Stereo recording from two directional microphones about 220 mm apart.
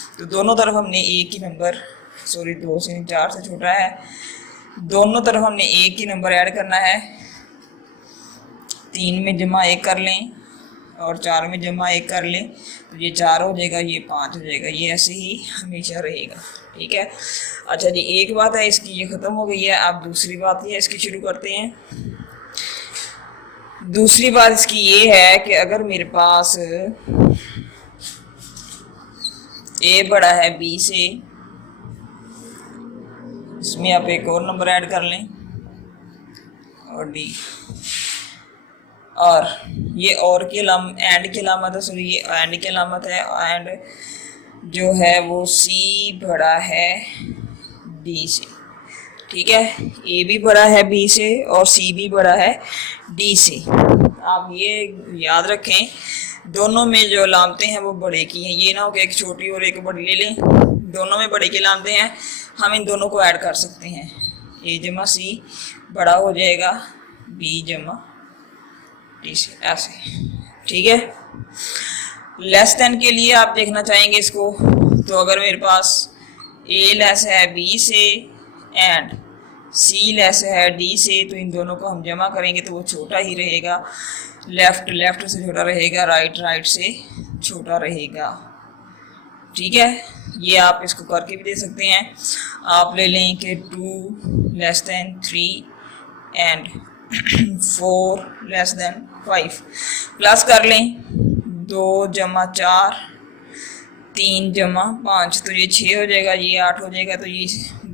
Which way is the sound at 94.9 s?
60° left (ahead or behind).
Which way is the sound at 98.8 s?
65° left (ahead or behind).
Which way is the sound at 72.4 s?
55° left (ahead or behind).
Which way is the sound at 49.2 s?
55° left (ahead or behind).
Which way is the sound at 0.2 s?
60° left (ahead or behind).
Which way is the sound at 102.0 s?
65° left (ahead or behind).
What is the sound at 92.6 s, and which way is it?
Speech, 55° left (ahead or behind).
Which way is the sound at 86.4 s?
55° left (ahead or behind).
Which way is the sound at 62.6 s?
55° left (ahead or behind).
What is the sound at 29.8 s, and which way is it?
Speech, 55° left (ahead or behind).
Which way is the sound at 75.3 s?
55° left (ahead or behind).